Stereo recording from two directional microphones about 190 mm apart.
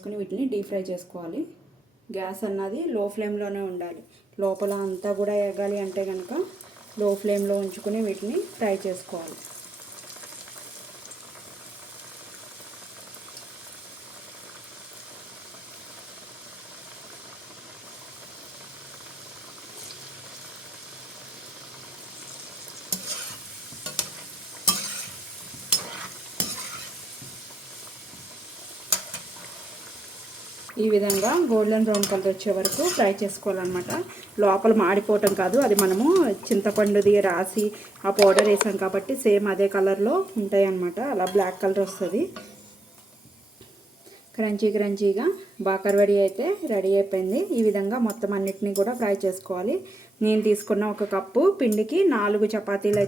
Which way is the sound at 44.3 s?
20° right (ahead or behind).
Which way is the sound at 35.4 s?
5° right (ahead or behind).